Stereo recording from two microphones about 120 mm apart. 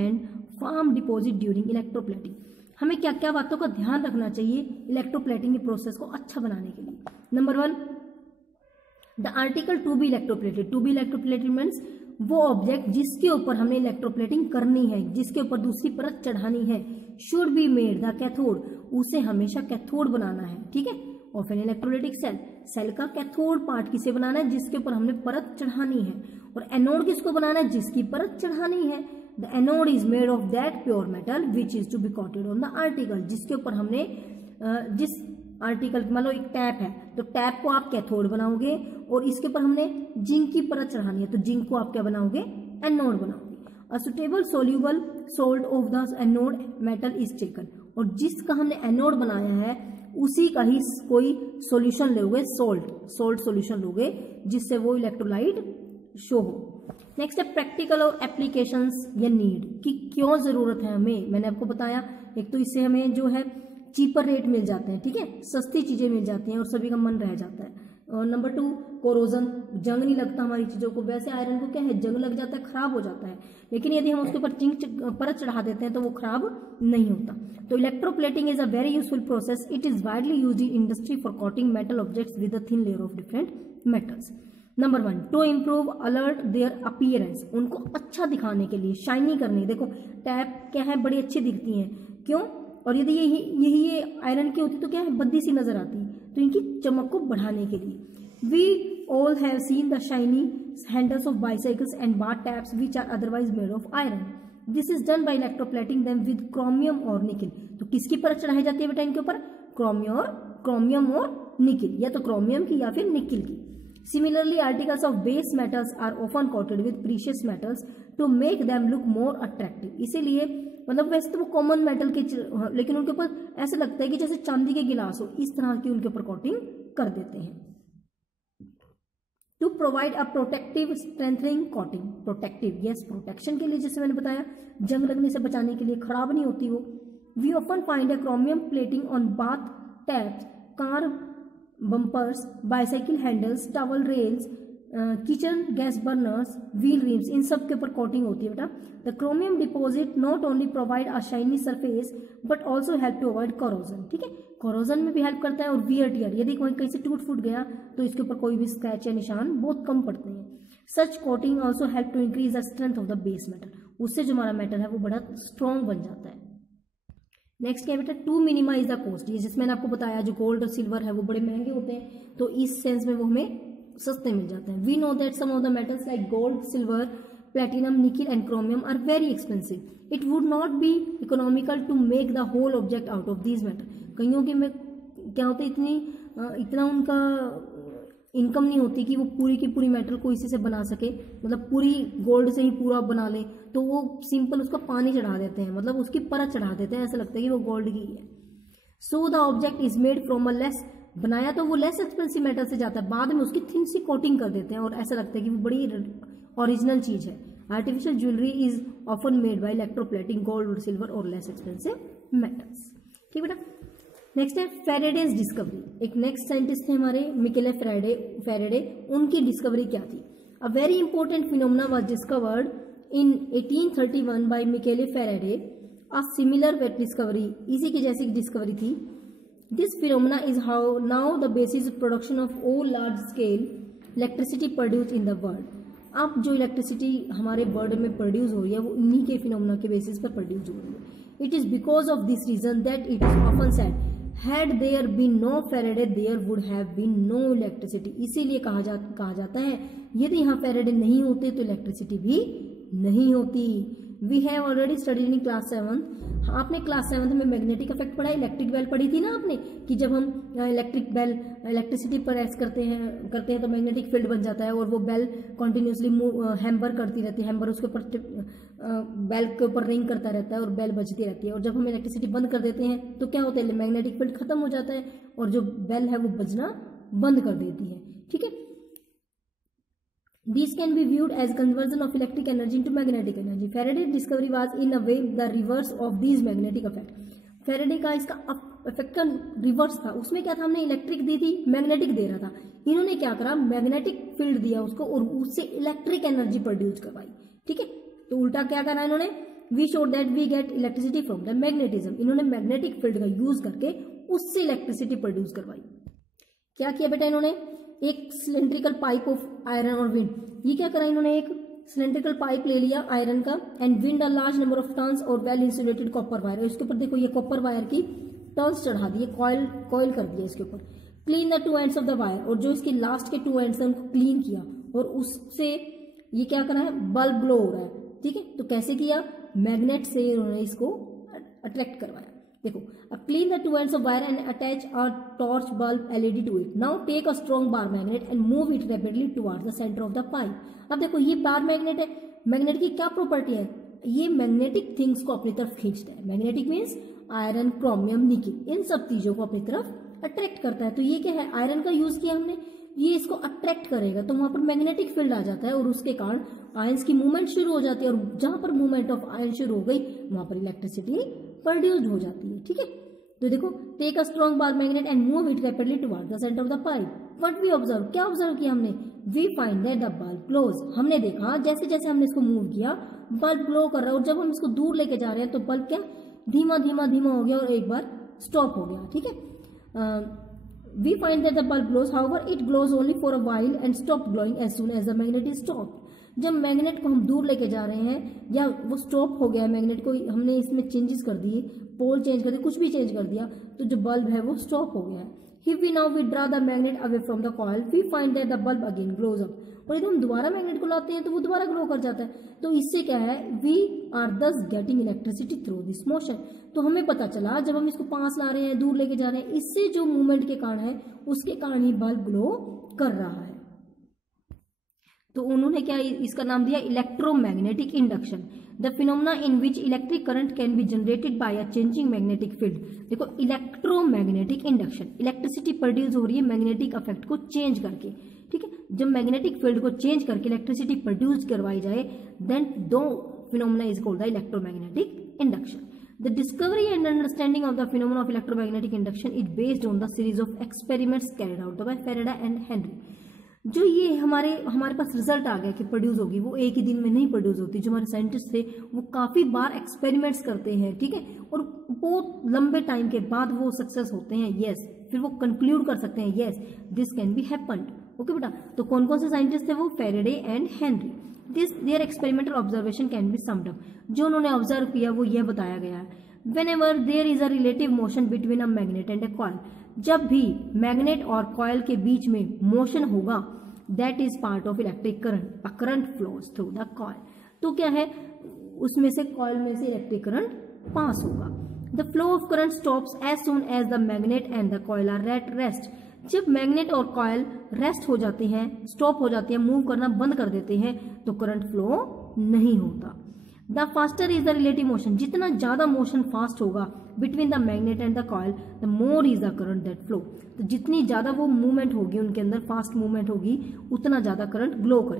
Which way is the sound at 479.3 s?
35° left (ahead or behind).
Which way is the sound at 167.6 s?
20° left (ahead or behind).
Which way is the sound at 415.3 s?
5° left (ahead or behind).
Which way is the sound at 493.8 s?
10° left (ahead or behind).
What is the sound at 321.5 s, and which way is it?
A woman's voice, 40° left (ahead or behind).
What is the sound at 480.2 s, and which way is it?
A woman's voice, 20° left (ahead or behind).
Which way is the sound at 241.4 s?
35° left (ahead or behind).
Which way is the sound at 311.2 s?
15° left (ahead or behind).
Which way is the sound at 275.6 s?
30° left (ahead or behind).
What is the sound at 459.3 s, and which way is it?
A woman's voice, 10° left (ahead or behind).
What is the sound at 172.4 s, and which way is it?
A woman's voice, 30° left (ahead or behind).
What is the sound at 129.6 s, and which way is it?
A woman's voice, 25° left (ahead or behind).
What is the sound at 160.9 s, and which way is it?
A woman's voice, 15° left (ahead or behind).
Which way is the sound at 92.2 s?
20° left (ahead or behind).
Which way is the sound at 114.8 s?
20° left (ahead or behind).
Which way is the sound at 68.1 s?
30° left (ahead or behind).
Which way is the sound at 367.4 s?
40° left (ahead or behind).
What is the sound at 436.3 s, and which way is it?
A woman's voice, 10° left (ahead or behind).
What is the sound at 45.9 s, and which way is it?
A woman's voice, 15° left (ahead or behind).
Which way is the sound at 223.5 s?
35° left (ahead or behind).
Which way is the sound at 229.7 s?
30° left (ahead or behind).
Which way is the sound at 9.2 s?
15° left (ahead or behind).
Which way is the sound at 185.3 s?
20° left (ahead or behind).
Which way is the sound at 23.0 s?
20° left (ahead or behind).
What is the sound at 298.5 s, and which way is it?
A woman's voice, 30° left (ahead or behind).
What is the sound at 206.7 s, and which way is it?
A woman's voice, 25° left (ahead or behind).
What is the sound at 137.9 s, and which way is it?
A woman's voice, 20° left (ahead or behind).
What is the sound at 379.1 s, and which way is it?
A woman's voice, 35° left (ahead or behind).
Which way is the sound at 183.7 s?
30° left (ahead or behind).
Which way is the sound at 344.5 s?
40° left (ahead or behind).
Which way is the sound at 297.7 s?
30° left (ahead or behind).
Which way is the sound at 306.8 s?
30° left (ahead or behind).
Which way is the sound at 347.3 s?
30° left (ahead or behind).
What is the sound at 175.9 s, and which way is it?
A woman's voice, 50° left (ahead or behind).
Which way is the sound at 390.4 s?
35° left (ahead or behind).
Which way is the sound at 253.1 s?
30° left (ahead or behind).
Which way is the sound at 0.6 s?
5° left (ahead or behind).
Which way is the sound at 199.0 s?
30° left (ahead or behind).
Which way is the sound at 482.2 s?
10° left (ahead or behind).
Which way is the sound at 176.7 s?
30° left (ahead or behind).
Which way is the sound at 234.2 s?
30° left (ahead or behind).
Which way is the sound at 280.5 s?
30° left (ahead or behind).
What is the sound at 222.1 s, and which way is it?
A woman's voice, 15° left (ahead or behind).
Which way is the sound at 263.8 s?
30° left (ahead or behind).